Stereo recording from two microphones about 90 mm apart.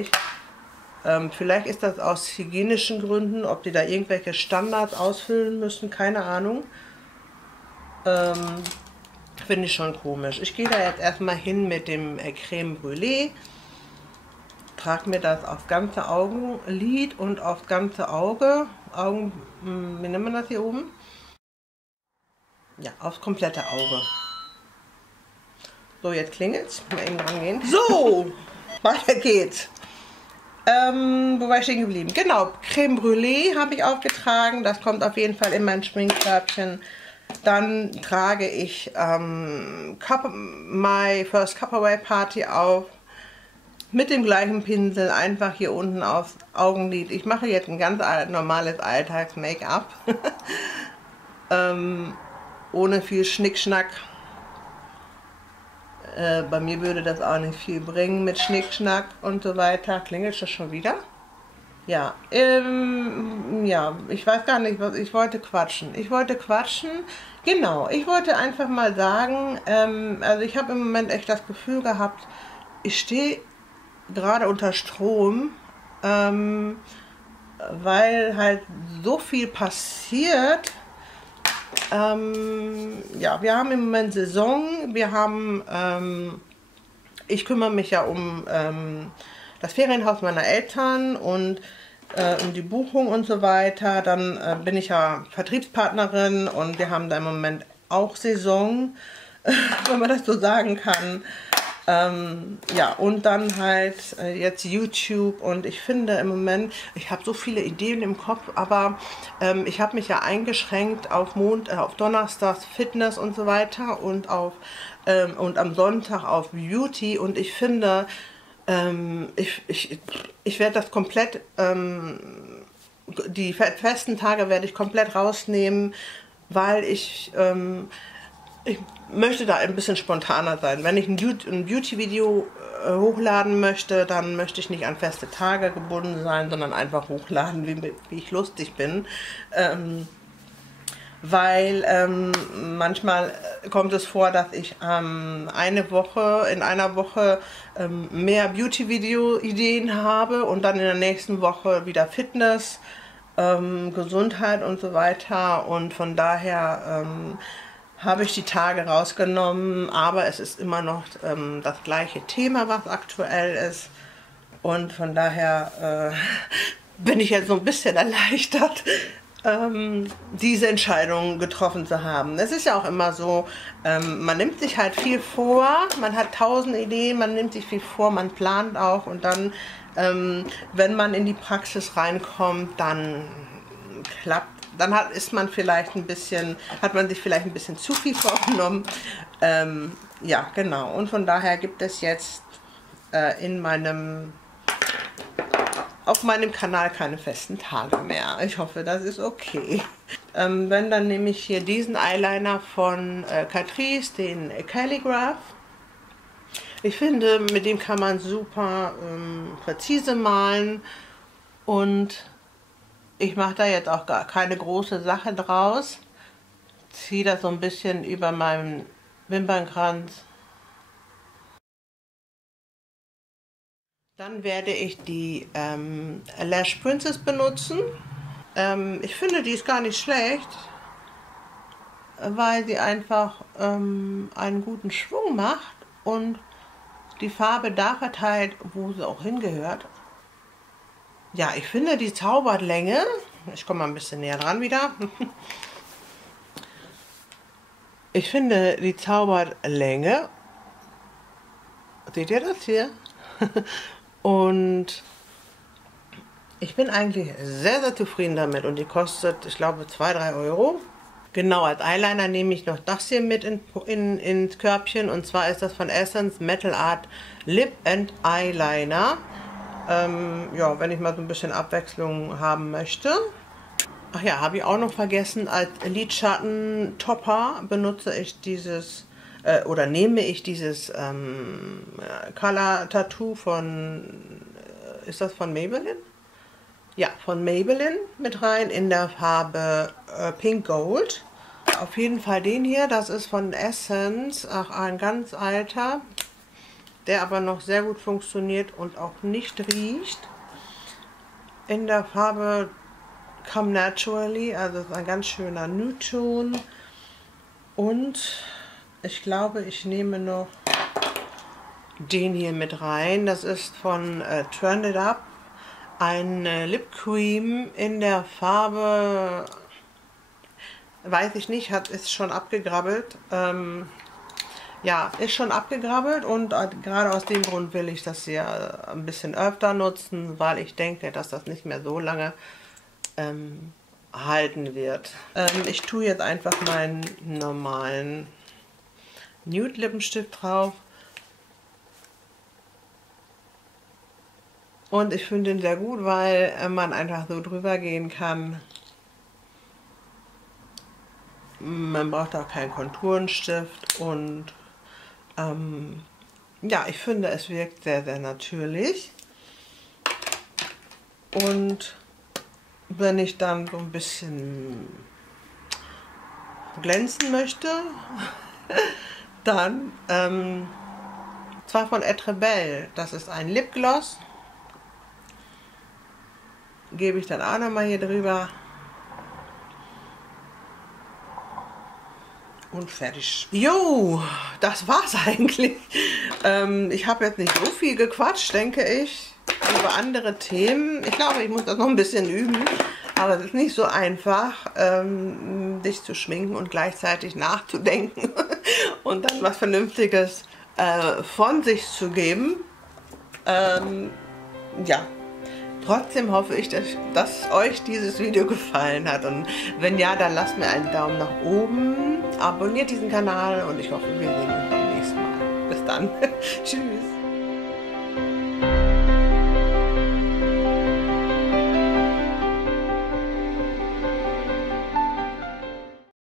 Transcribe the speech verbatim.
Ähm, vielleicht ist das aus hygienischen Gründen, ob die da irgendwelche Standards ausfüllen müssen, keine Ahnung. Ähm, Finde ich schon komisch. Ich gehe da jetzt erstmal hin mit dem äh, Creme Brûlée. Trage mir das aufs ganze Augenlid und aufs ganze Auge. Augen, wie nennt man das hier oben? Ja, aufs komplette Auge. So, jetzt klingelt's. Mal eben rangehen. So, weiter geht's. Ähm, wo war ich stehen geblieben? Genau, Creme Brûlée habe ich aufgetragen. Das kommt auf jeden Fall in mein Schminkkörbchen. Dann trage ich ähm, My First Cup Away Party auf. Mit dem gleichen Pinsel einfach hier unten aufs Augenlid. Ich mache jetzt ein ganz normales Alltags-Make-up. ähm, ohne viel Schnickschnack. Äh, bei mir würde das auch nicht viel bringen mit Schnickschnack und so weiter. Klingelt das schon wieder? Ja, ähm, ja, ich weiß gar nicht, was ich wollte quatschen. Ich wollte quatschen, genau, ich wollte einfach mal sagen, ähm, also ich habe im Moment echt das Gefühl gehabt, ich stehe gerade unter Strom, ähm, weil halt so viel passiert. Ähm, ja, wir haben im Moment Saison, wir haben, ähm, ich kümmere mich ja um ähm, das Ferienhaus meiner Eltern und äh, um die Buchung und so weiter. Dann äh, bin ich ja Vertriebspartnerin und wir haben da im Moment auch Saison, wenn man das so sagen kann. Ähm, ja, und dann halt äh, jetzt YouTube und ich finde im Moment, ich habe so viele Ideen im Kopf, aber ähm, ich habe mich ja eingeschränkt auf Mond, äh, auf Donnerstags Fitness und so weiter und auf ähm, und am Sonntag auf Beauty und ich finde, ähm, ich, ich, ich werde das komplett, ähm, die festen Tage werde ich komplett rausnehmen, weil ich ähm, Ich möchte da ein bisschen spontaner sein. Wenn ich ein Beauty-Video äh, hochladen möchte, dann möchte ich nicht an feste Tage gebunden sein, sondern einfach hochladen, wie, wie ich lustig bin. Ähm, weil ähm, manchmal kommt es vor, dass ich ähm, eine Woche, in einer Woche ähm, mehr Beauty-Video-Ideen habe und dann in der nächsten Woche wieder Fitness, ähm, Gesundheit und so weiter. Und von daher ähm, habe ich die Tage rausgenommen, aber es ist immer noch ähm, das gleiche Thema, was aktuell ist und von daher äh, bin ich jetzt so ein bisschen erleichtert, ähm, diese Entscheidung getroffen zu haben. Es ist ja auch immer so, ähm, man nimmt sich halt viel vor, man hat tausend Ideen, man nimmt sich viel vor, man plant auch und dann, ähm, wenn man in die Praxis reinkommt, dann klappt Dann hat, ist man vielleicht ein bisschen, hat man sich vielleicht ein bisschen zu viel vorgenommen. Ähm, ja, genau. Und von daher gibt es jetzt äh, in meinem, auf meinem Kanal keine festen Tage mehr. Ich hoffe, das ist okay. Ähm, wenn, dann nehme ich hier diesen Eyeliner von äh, Catrice, den Calligraph. Ich finde, mit dem kann man super ähm, präzise malen und ich mache da jetzt auch gar keine große Sache draus. Ziehe das so ein bisschen über meinen Wimpernkranz. Dann werde ich die ähm, Lash Princess benutzen. Ähm, ich finde, die ist gar nicht schlecht, weil sie einfach ähm, einen guten Schwung macht und die Farbe da verteilt, wo sie auch hingehört. Ja, ich finde die Zauberlänge, ich komme mal ein bisschen näher dran wieder. Ich finde die Zauberlänge, seht ihr das hier? Und ich bin eigentlich sehr, sehr zufrieden damit und die kostet, ich glaube, zwei, drei Euro. Genau, als Eyeliner nehme ich noch das hier mit in, in, ins Körbchen und zwar ist das von Essence Metal Art Lip and Eyeliner. Ähm, ja, wenn ich mal so ein bisschen Abwechslung haben möchte. Ach ja, habe ich auch noch vergessen, als Lidschatten-Topper benutze ich dieses, äh, oder nehme ich dieses ähm, Color Tattoo von, äh, ist das von Maybelline? Ja, von Maybelline mit rein in der Farbe äh, Pink Gold. Auf jeden Fall den hier, das ist von Essence, auch ein ganz alter, der aber noch sehr gut funktioniert und auch nicht riecht. In der Farbe Come Naturally, also ist ein ganz schöner Nude-Ton. Und ich glaube, ich nehme noch den hier mit rein. Das ist von äh, Turn It Up. Ein äh, Lip Cream in der Farbe, weiß ich nicht, hat, ist schon abgegrabbelt. Ähm, ja, ist schon abgegrabbelt und äh, gerade aus dem Grund will ich das hier äh, ein bisschen öfter nutzen, weil ich denke, dass das nicht mehr so lange ähm, halten wird. Ähm, ich tue jetzt einfach meinen normalen Nude Lippenstift drauf. Und ich finde den sehr gut, weil man einfach so drüber gehen kann. Man braucht auch keinen Konturenstift und ähm, ja, ich finde, es wirkt sehr, sehr natürlich. Und wenn ich dann so ein bisschen glänzen möchte, dann ähm, zwar von Etre Belle, das ist ein Lipgloss. Gebe ich dann auch nochmal hier drüber. Und fertig. Jo, das war's eigentlich. Ähm, ich habe jetzt nicht so viel gequatscht, denke ich, über andere Themen. Ich glaube, ich muss das noch ein bisschen üben. Aber es ist nicht so einfach, ähm, dich zu schminken und gleichzeitig nachzudenken und dann was Vernünftiges äh, von sich zu geben. Ähm, ja. Trotzdem hoffe ich, dass, dass euch dieses Video gefallen hat und wenn ja, dann lasst mir einen Daumen nach oben, abonniert diesen Kanal und ich hoffe, wir sehen uns beim nächsten Mal. Bis dann. Tschüss.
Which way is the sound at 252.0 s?
Centre (ahead or behind).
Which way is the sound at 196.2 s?
Centre (ahead or behind).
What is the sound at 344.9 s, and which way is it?
Speech, 5° left (ahead or behind).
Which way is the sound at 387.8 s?
Centre (ahead or behind).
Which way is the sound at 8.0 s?
10° left (ahead or behind).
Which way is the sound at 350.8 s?
5° left (ahead or behind).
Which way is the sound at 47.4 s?
Centre (ahead or behind).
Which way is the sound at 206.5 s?
5° left (ahead or behind).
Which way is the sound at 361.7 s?
5° left (ahead or behind).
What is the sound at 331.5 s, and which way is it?
Speech, centre (ahead or behind).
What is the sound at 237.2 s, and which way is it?
Speech, centre (ahead or behind).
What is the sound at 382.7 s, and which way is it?
Speech, 5° left (ahead or behind).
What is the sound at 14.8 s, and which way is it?
Speech, 5° left (ahead or behind).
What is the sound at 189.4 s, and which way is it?
Speech, centre (ahead or behind).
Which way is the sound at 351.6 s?
5° left (ahead or behind).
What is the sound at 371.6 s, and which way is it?
Speech, 5° left (ahead or behind).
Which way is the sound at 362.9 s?
5° left (ahead or behind).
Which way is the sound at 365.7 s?
Centre (ahead or behind).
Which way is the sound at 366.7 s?
Centre (ahead or behind).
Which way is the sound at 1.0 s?
Centre (ahead or behind).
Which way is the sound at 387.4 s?
20° left (ahead or behind).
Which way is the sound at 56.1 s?
5° left (ahead or behind).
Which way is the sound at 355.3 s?
5° left (ahead or behind).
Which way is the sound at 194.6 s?
40° left (ahead or behind).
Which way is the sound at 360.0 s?
20° left (ahead or behind).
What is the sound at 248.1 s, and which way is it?
Speech, centre (ahead or behind).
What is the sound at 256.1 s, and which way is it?
Speech, 10° left (ahead or behind).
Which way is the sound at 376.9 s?
5° left (ahead or behind).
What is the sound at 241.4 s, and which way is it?
Speech, centre (ahead or behind).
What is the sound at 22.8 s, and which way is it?
Speech, 5° left (ahead or behind).